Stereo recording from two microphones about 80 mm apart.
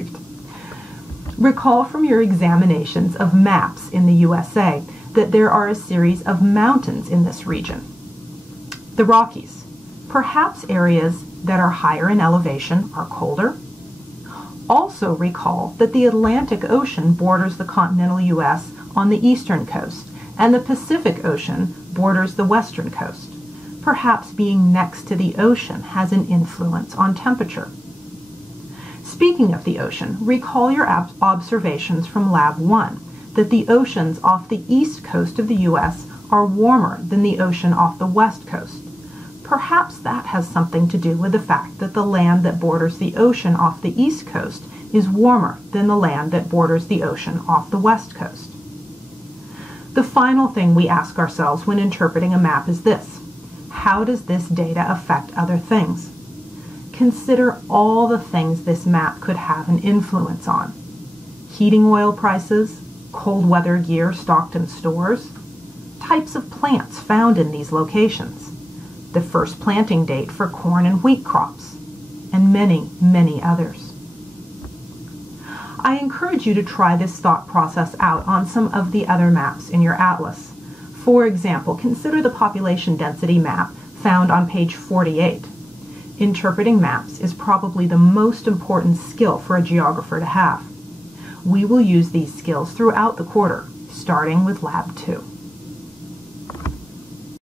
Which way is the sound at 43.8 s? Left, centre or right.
Centre.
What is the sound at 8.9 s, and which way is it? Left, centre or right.
A woman's voice, centre.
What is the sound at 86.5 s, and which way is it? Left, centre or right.
A woman's voice, centre.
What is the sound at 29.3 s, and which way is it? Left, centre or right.
Speech, centre.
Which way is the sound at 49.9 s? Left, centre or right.
Centre.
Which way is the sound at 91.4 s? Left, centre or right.
Centre.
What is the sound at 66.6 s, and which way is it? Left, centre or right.
Speech, centre.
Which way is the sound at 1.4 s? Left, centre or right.
Centre.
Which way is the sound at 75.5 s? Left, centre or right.
Centre.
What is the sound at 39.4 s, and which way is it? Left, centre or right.
A woman's voice, centre.